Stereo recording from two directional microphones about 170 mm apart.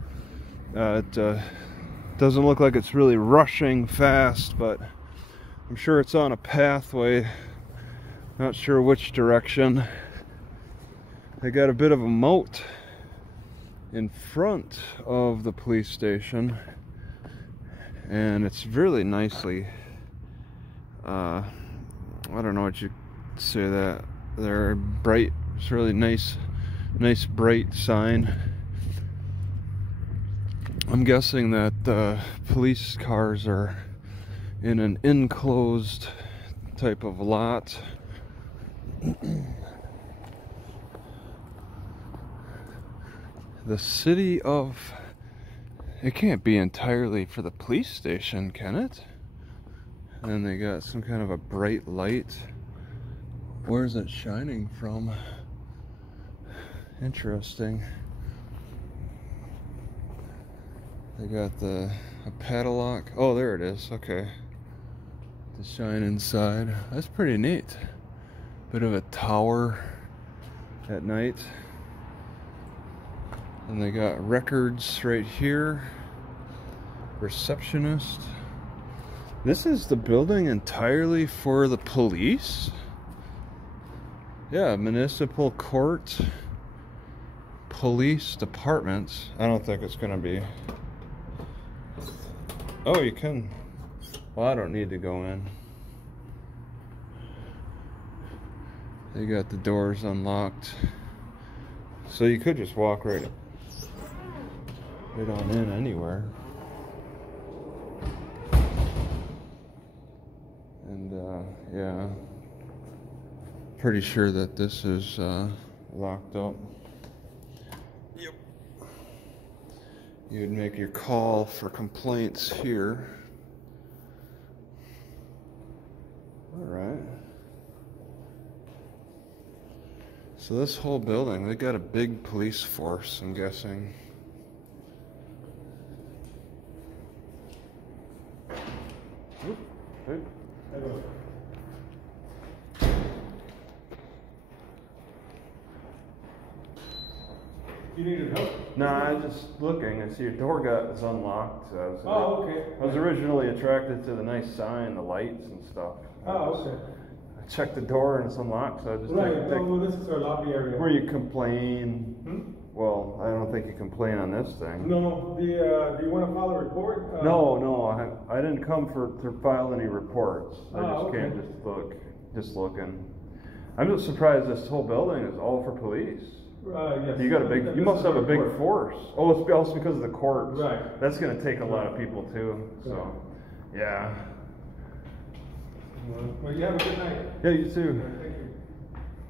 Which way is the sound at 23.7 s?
10° left (ahead or behind).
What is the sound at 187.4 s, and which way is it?
Speech, 20° right (ahead or behind).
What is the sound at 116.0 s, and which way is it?
Speech, 5° right (ahead or behind).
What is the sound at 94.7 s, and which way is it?
Speech, 10° right (ahead or behind).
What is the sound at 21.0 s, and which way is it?
Speech, 10° left (ahead or behind).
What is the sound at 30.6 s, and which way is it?
Speech, 5° left (ahead or behind).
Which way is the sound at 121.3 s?
25° left (ahead or behind).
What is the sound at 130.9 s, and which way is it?
Speech, 5° left (ahead or behind).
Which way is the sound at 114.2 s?
30° left (ahead or behind).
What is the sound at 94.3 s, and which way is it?
Cutlery, 10° right (ahead or behind).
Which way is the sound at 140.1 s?
10° right (ahead or behind).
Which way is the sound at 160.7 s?
25° right (ahead or behind).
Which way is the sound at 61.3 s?
5° right (ahead or behind).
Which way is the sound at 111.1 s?
5° right (ahead or behind).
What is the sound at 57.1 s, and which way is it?
Speech, 25° right (ahead or behind).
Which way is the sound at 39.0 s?
5° right (ahead or behind).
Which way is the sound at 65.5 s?
10° right (ahead or behind).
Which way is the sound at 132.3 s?
15° left (ahead or behind).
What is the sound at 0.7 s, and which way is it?
Speech, centre (ahead or behind).